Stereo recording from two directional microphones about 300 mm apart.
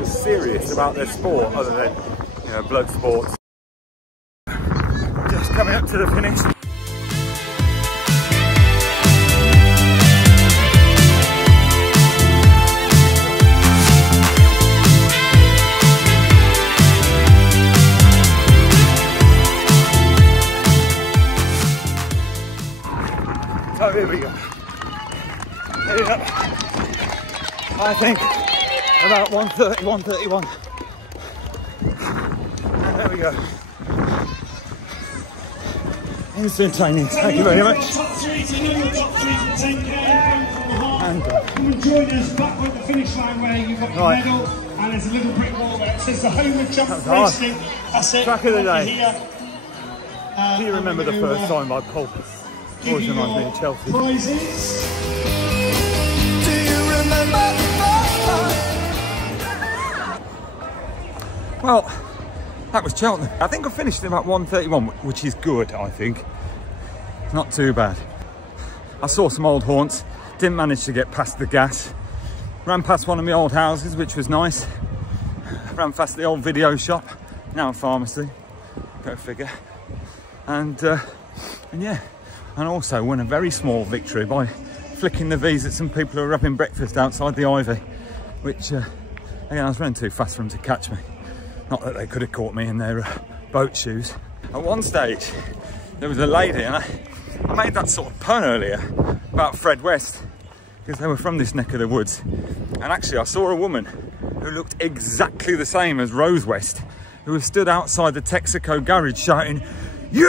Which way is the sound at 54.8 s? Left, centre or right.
Centre.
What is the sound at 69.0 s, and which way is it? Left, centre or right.
Speech, centre.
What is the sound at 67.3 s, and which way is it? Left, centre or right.
Speech, centre.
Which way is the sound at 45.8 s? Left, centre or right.
Left.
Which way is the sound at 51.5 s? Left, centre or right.
Centre.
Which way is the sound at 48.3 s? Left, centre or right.
Centre.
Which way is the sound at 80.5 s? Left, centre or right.
Centre.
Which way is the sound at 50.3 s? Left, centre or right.
Centre.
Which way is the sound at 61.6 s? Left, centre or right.
Centre.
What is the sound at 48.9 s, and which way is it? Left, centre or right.
A man's voice, left.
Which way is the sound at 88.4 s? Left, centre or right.
Centre.